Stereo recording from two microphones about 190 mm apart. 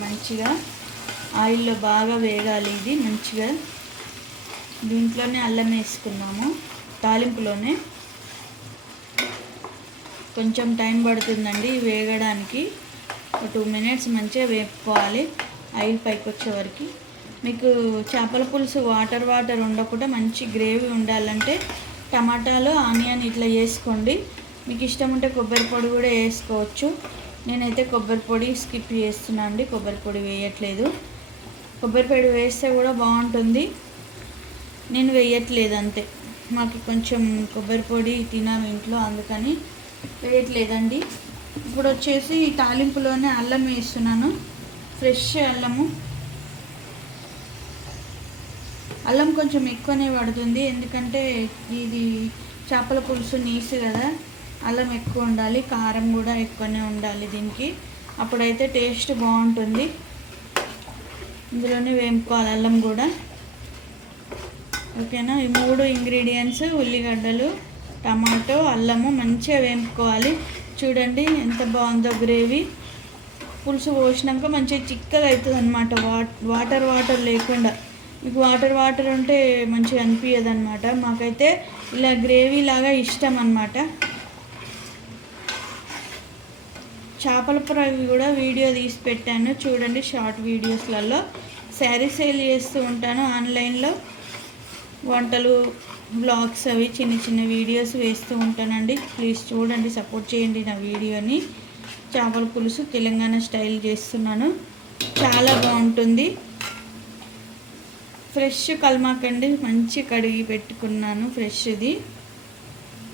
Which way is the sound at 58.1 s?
55° right (ahead or behind).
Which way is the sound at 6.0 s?
55° right (ahead or behind).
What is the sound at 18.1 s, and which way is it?
Speech, 55° right (ahead or behind).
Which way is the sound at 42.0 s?
60° right (ahead or behind).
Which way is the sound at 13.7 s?
60° right (ahead or behind).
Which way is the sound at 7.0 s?
55° right (ahead or behind).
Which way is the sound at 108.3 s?
60° right (ahead or behind).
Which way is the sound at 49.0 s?
55° right (ahead or behind).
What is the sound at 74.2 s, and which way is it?
Speech, 55° right (ahead or behind).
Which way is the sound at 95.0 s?
60° right (ahead or behind).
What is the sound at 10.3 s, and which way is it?
Speech, 60° right (ahead or behind).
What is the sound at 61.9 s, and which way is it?
A woman's voice, 55° right (ahead or behind).